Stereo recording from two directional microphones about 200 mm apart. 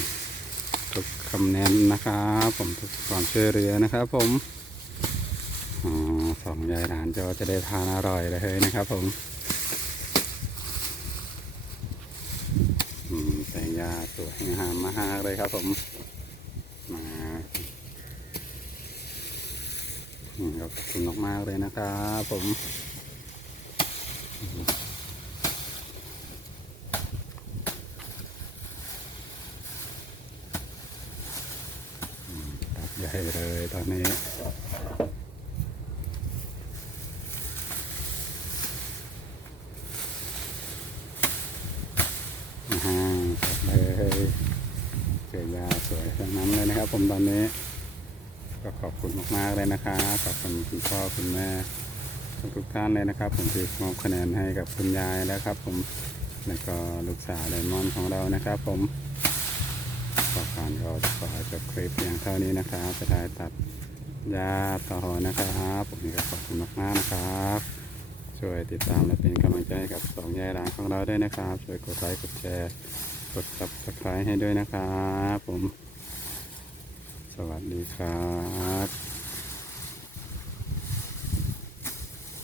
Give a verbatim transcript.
ทุกคำแนะนำนะครับผมทุกความช่วยเหลือนะครับผมอ๋อสองยายหลานจะจะได้ทานอร่อยเลยนะครับผมแปลงหญ้าสวยงามมากเลยครับผมมาขอบคุณมากๆเลยนะครับผมตัดใหญ่เลยตอนนี้ฮ่าตัดเลยเจอยาสวยทั้งนั้นเลยนะครับผมตอนนี้ก็ขอบคุณมากๆเลยนะครับขอบคุณคุณพ่อคุณแม่ทุกท่านเลยนะครับผมที่มอบคะแนนให้กับคุณยายแล้วครับผมแล้วก็ลูกสาวไดมอนด์ของเรานะครับผมขอการก็ขอจบคลิปเพียงเท่านี้นะครับจะได้ตัดหญ้าต่อนะครับผมนี่ก็ขอบคุณมากๆนะครับช่วยติดตามและเป็นกำลังใจกับสองยายหลานของเราด้วยนะครับช่วยกดไลค์กดแชร์กด ซับสไครบ์ ให้ด้วยนะครับผมสวัสดีครับ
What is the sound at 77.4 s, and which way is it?
Speech, 10° left (ahead or behind).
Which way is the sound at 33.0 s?
10° left (ahead or behind).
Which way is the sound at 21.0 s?
15° left (ahead or behind).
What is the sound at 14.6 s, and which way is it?
Speech, 15° left (ahead or behind).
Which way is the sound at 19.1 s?
55° left (ahead or behind).